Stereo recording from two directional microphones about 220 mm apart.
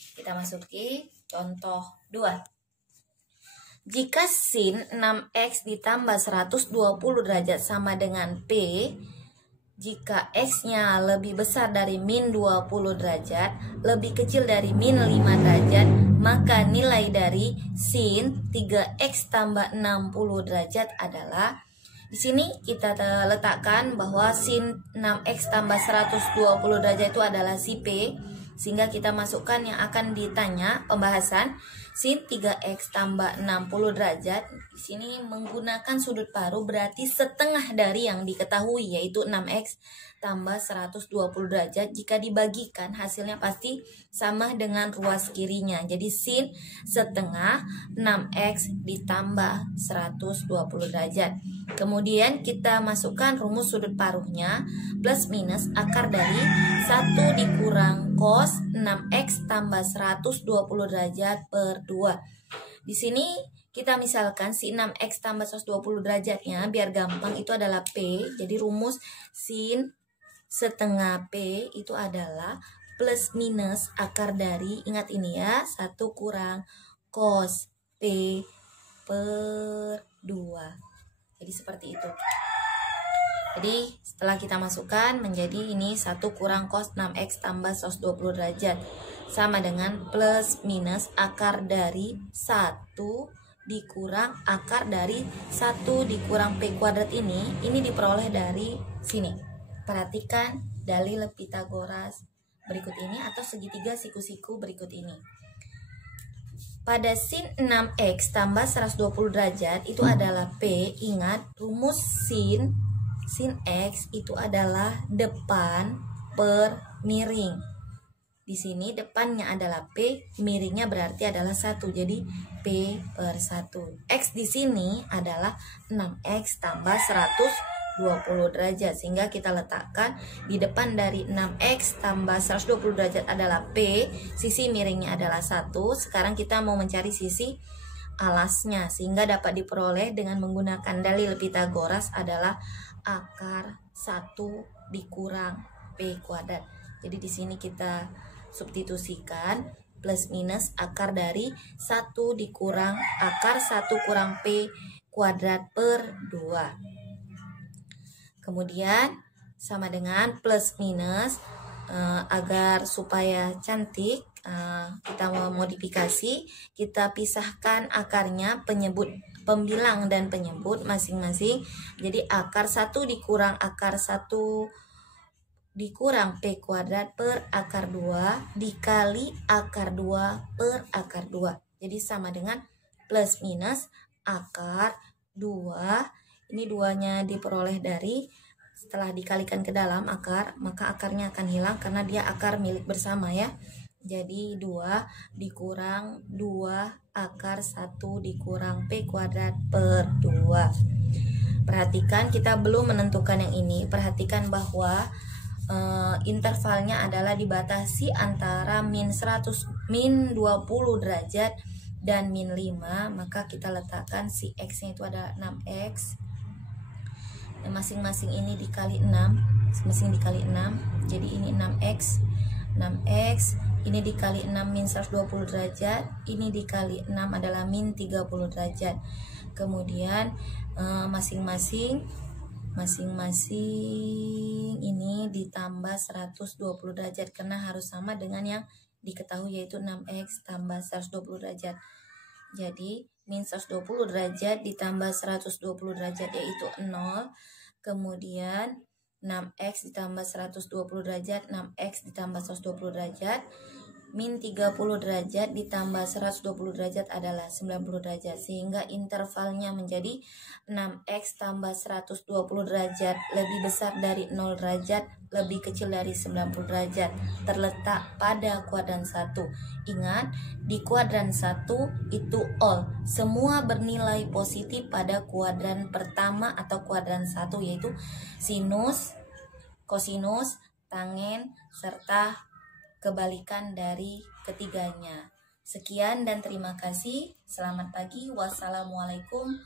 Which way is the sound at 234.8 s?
50° right (ahead or behind).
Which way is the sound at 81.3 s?
50° right (ahead or behind).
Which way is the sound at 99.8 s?
50° right (ahead or behind).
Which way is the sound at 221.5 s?
55° right (ahead or behind).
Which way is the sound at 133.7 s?
50° right (ahead or behind).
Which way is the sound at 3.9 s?
50° right (ahead or behind).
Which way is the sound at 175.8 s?
50° right (ahead or behind).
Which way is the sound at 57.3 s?
50° right (ahead or behind).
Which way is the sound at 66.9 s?
55° right (ahead or behind).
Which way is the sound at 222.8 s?
55° right (ahead or behind).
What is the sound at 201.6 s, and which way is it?
A woman's voice, 50° right (ahead or behind).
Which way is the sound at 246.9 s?
50° right (ahead or behind).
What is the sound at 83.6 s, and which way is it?
A woman's voice, 55° right (ahead or behind).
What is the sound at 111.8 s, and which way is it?
A woman's voice, 50° right (ahead or behind).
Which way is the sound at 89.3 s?
50° right (ahead or behind).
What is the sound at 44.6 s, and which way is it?
Speech, 55° right (ahead or behind).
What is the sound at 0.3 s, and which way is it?
A woman's voice, 50° right (ahead or behind).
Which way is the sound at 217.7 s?
55° right (ahead or behind).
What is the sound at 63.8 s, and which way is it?
Speech, 50° right (ahead or behind).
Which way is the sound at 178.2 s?
50° right (ahead or behind).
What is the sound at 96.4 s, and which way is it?
A woman's voice, 50° right (ahead or behind).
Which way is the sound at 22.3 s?
50° right (ahead or behind).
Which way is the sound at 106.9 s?
55° right (ahead or behind).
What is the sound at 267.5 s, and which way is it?
A woman's voice, 50° right (ahead or behind).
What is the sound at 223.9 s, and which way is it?
A woman's voice, 50° right (ahead or behind).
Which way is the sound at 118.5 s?
50° right (ahead or behind).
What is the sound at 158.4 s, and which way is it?
Speech, 50° right (ahead or behind).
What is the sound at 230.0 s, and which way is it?
A woman's voice, 50° right (ahead or behind).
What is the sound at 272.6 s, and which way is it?
A woman's voice, 50° right (ahead or behind).